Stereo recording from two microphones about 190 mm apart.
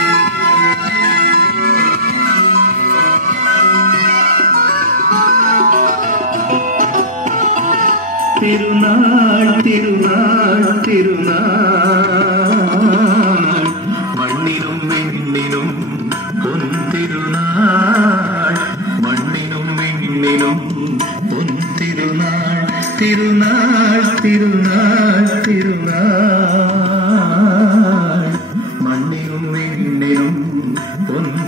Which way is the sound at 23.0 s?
65° right (ahead or behind).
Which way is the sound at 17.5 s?
10° right (ahead or behind).